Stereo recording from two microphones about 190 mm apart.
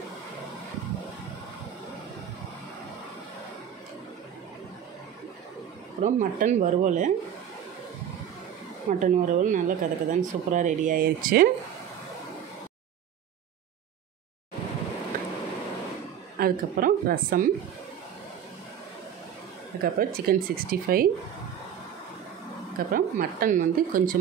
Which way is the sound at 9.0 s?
40° right (ahead or behind).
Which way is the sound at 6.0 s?
45° right (ahead or behind).